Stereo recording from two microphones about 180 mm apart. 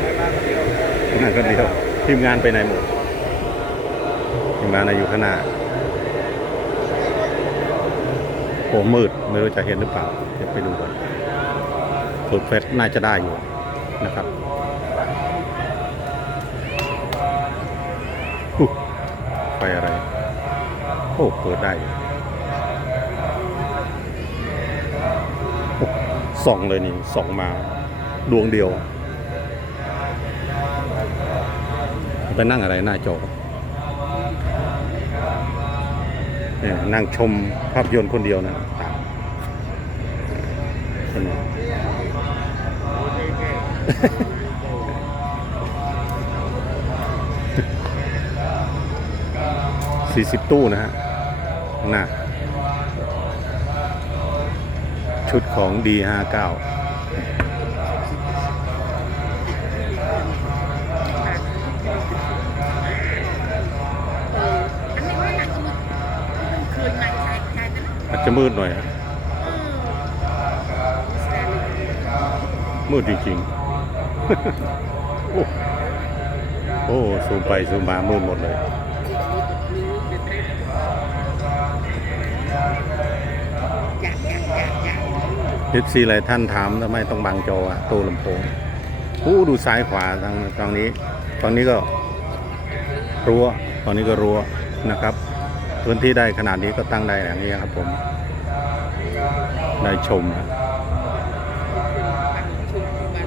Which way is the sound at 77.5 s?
10° left (ahead or behind).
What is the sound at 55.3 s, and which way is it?
Speech, 20° left (ahead or behind).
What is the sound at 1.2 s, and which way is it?
Speech, 15° left (ahead or behind).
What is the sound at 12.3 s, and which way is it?
A man's voice, 25° left (ahead or behind).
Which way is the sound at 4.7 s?
15° left (ahead or behind).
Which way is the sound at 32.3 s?
35° left (ahead or behind).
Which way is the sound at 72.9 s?
10° left (ahead or behind).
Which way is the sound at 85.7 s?
15° left (ahead or behind).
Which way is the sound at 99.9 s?
20° left (ahead or behind).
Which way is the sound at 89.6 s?
15° left (ahead or behind).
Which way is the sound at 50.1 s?
20° left (ahead or behind).